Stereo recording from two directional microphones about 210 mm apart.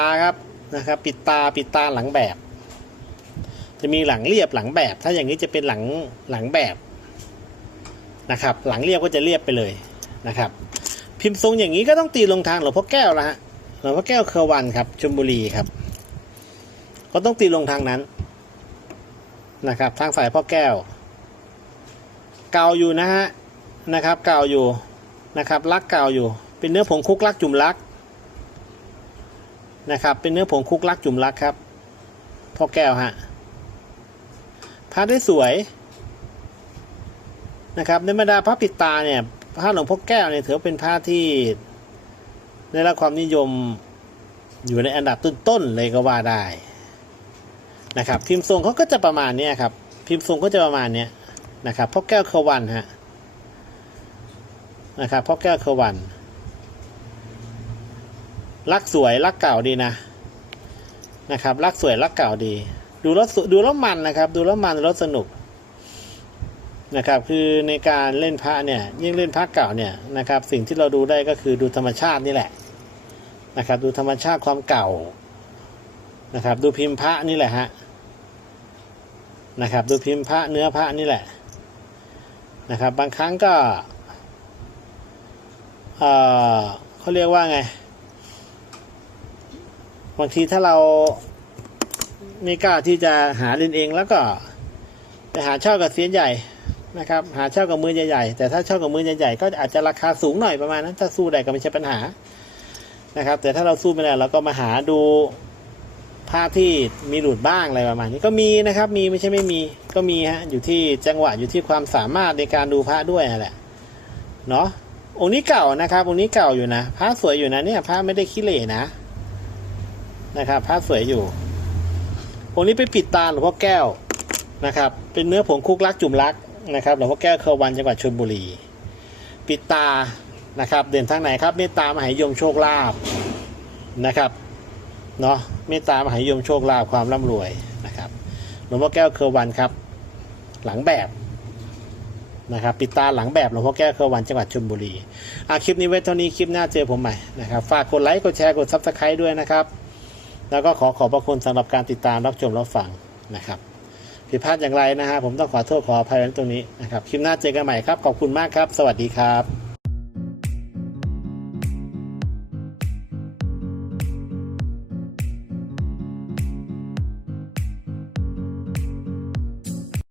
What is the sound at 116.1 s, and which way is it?
Speech, 25° left (ahead or behind).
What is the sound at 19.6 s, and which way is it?
A man's voice, centre (ahead or behind).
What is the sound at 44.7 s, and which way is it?
Speech, centre (ahead or behind).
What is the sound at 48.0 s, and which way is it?
Speech, 5° right (ahead or behind).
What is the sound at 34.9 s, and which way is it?
Speech, centre (ahead or behind).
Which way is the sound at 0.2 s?
Centre (ahead or behind).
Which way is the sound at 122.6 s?
5° right (ahead or behind).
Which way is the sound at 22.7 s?
Centre (ahead or behind).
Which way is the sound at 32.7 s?
Centre (ahead or behind).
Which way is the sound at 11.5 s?
Centre (ahead or behind).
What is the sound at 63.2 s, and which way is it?
Speech, 5° right (ahead or behind).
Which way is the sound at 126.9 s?
50° left (ahead or behind).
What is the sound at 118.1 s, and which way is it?
Speech, 5° right (ahead or behind).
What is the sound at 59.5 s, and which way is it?
Speech, 5° right (ahead or behind).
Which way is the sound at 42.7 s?
Centre (ahead or behind).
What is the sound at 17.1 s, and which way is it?
A man's voice, 25° left (ahead or behind).